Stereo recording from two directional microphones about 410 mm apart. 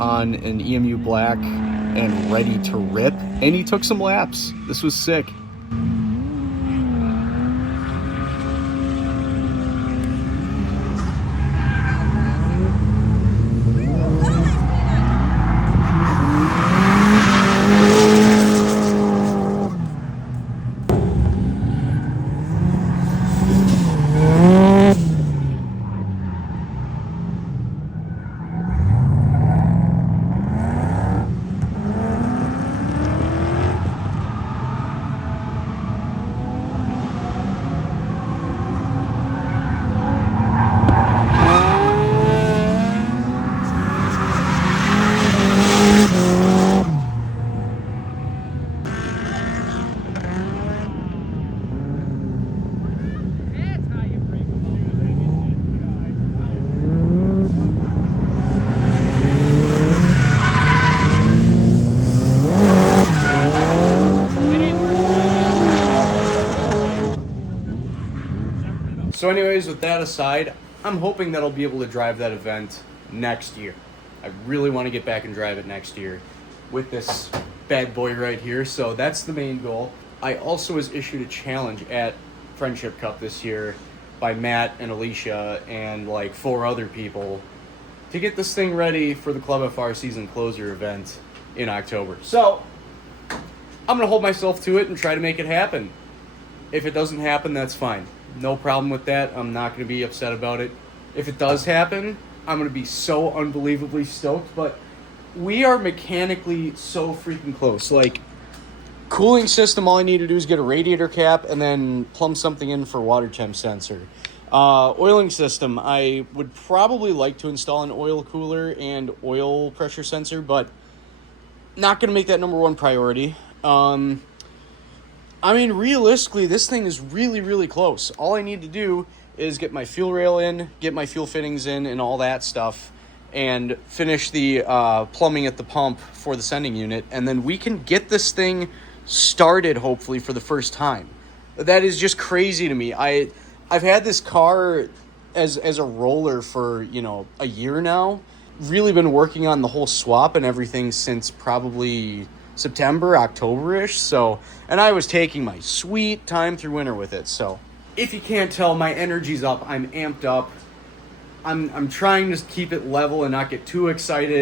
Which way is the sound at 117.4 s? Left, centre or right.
Centre.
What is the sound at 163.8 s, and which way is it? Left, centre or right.
A man's voice, centre.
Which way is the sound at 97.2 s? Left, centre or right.
Centre.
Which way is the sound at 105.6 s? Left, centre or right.
Centre.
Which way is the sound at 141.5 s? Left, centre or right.
Centre.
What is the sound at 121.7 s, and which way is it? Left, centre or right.
Speech, centre.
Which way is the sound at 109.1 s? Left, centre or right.
Centre.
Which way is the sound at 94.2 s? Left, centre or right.
Centre.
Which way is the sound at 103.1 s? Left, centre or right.
Centre.